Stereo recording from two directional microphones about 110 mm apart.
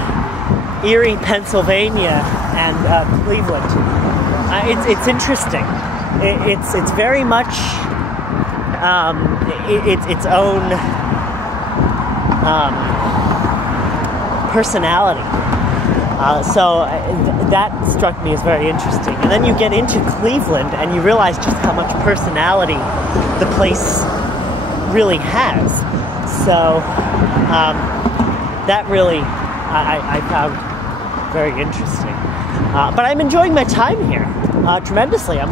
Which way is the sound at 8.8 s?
20° right (ahead or behind).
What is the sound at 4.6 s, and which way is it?
Speech, 10° right (ahead or behind).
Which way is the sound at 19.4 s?
15° right (ahead or behind).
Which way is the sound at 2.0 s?
25° right (ahead or behind).